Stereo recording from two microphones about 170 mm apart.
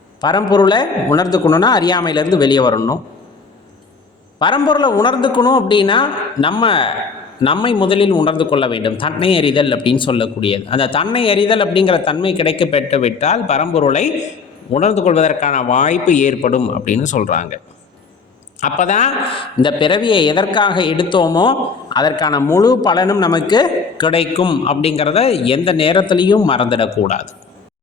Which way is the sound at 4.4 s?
25° left (ahead or behind).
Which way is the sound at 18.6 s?
45° left (ahead or behind).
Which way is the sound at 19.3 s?
30° left (ahead or behind).